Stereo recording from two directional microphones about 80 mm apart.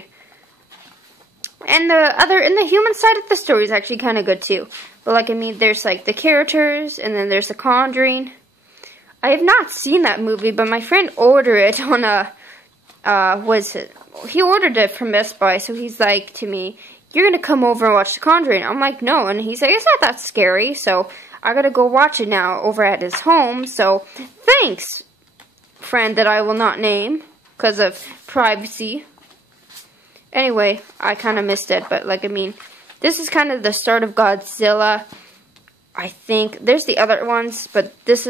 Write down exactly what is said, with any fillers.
And the other, and the human side of the story is actually kind of good too. But like, I mean, there's like the characters, and then there's The Conjuring. I have not seen that movie, but my friend ordered it on a, uh, was it? He ordered it from Best Buy, so he's like to me, "You're gonna come over and watch The Conjuring." I'm like, "No," and he's like, "It's not that scary," so I gotta go watch it now over at his home, so thanks, friend that I will not name, because of privacy. Anyway, I kind of missed it, but like, I mean, this is kind of the start of Godzilla. I think there's the other ones, but this is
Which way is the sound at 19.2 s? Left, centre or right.
Right.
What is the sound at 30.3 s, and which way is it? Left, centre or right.
Speech, right.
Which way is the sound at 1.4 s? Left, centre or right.
Right.